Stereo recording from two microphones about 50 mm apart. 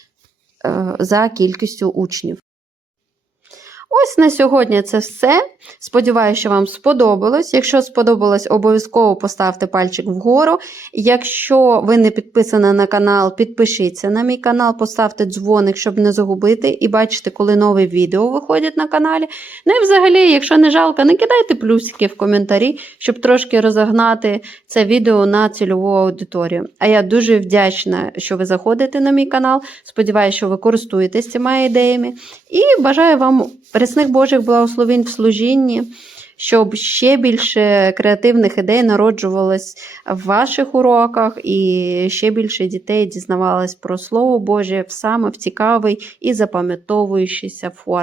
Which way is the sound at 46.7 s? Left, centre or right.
Right.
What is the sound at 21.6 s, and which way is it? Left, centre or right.
Speech, centre.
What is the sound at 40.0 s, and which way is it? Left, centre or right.
Speech, right.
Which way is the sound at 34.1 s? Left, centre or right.
Right.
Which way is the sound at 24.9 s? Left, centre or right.
Right.